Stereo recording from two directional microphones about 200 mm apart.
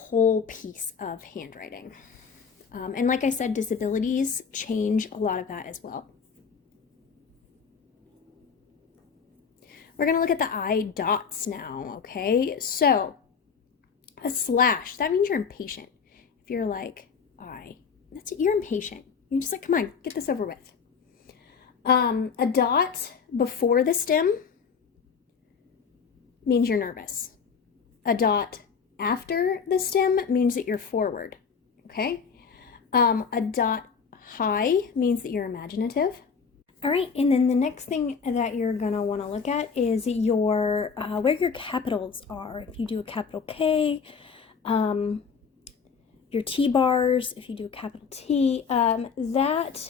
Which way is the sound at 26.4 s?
50° left (ahead or behind).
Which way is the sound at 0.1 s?
40° left (ahead or behind).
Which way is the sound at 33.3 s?
45° left (ahead or behind).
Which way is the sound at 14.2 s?
50° left (ahead or behind).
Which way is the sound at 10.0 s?
45° left (ahead or behind).